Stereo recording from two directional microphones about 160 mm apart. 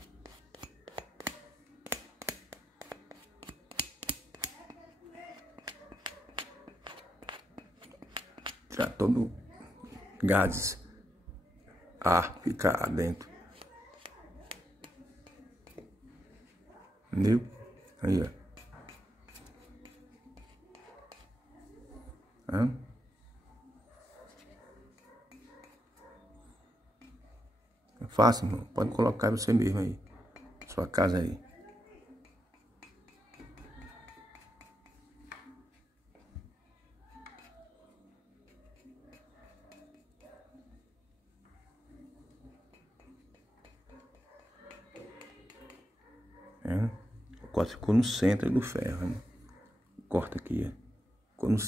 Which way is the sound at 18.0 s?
25° right (ahead or behind).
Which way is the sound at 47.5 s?
Centre (ahead or behind).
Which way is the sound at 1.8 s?
15° right (ahead or behind).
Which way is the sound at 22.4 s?
25° right (ahead or behind).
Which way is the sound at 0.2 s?
25° right (ahead or behind).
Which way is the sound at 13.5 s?
35° right (ahead or behind).